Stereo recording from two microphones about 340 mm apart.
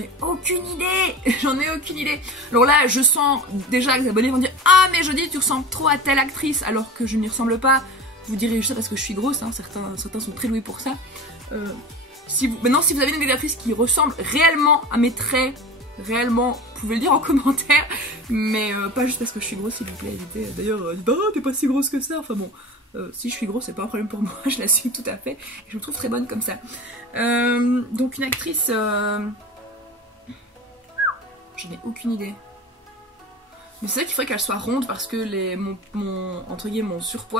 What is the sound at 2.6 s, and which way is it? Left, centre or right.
Speech, centre.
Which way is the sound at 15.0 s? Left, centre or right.
Centre.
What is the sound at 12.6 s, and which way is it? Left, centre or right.
Speech, centre.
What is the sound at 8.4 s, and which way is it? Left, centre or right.
Speech, centre.